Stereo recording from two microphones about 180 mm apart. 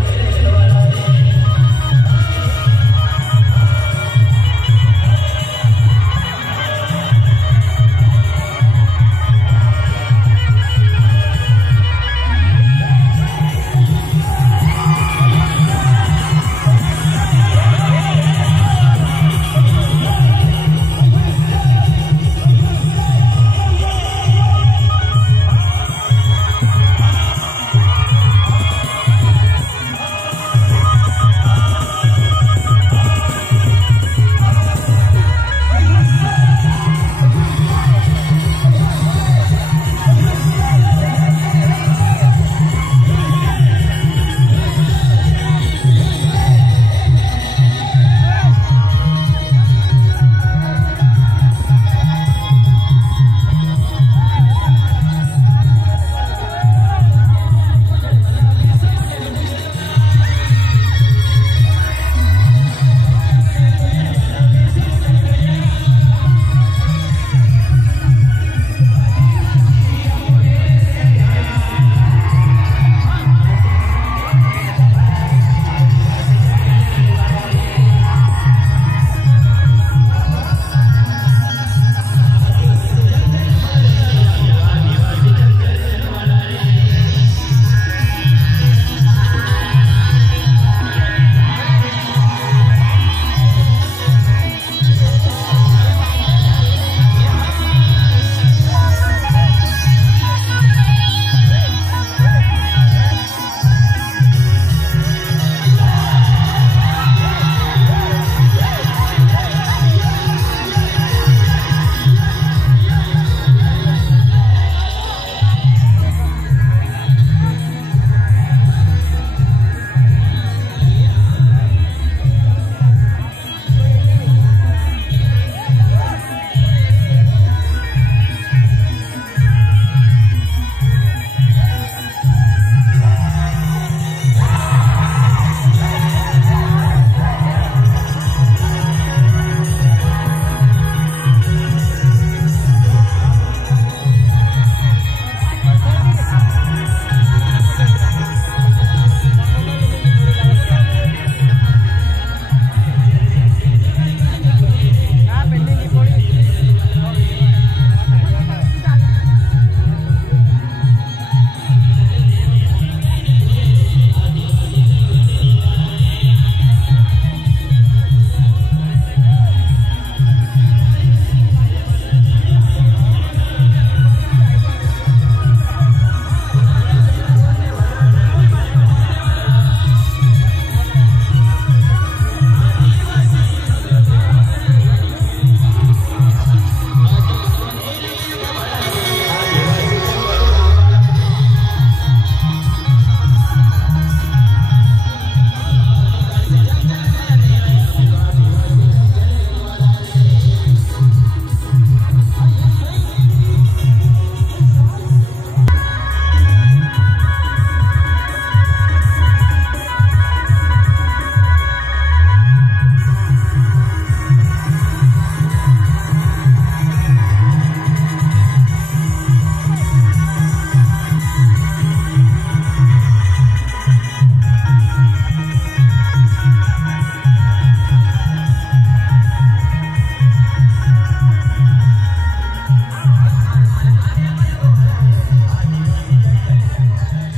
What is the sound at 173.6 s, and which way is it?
Music, 40° left (ahead or behind).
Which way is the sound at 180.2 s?
35° left (ahead or behind).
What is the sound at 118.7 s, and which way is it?
Music, 60° left (ahead or behind).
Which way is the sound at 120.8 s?
65° left (ahead or behind).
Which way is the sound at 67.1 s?
40° left (ahead or behind).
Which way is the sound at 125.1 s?
60° left (ahead or behind).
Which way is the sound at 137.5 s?
20° left (ahead or behind).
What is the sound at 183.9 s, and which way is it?
Music, 15° left (ahead or behind).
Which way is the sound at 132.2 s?
50° left (ahead or behind).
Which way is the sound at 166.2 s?
35° left (ahead or behind).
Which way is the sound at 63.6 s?
40° left (ahead or behind).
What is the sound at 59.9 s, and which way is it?
Music, 35° left (ahead or behind).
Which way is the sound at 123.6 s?
65° left (ahead or behind).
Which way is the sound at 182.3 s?
15° left (ahead or behind).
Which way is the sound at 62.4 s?
25° left (ahead or behind).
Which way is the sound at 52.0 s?
20° left (ahead or behind).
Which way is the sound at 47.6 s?
25° left (ahead or behind).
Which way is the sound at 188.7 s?
10° left (ahead or behind).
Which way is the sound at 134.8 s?
10° right (ahead or behind).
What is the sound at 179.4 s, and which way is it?
Music, 20° left (ahead or behind).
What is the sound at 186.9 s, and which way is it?
Music, 5° left (ahead or behind).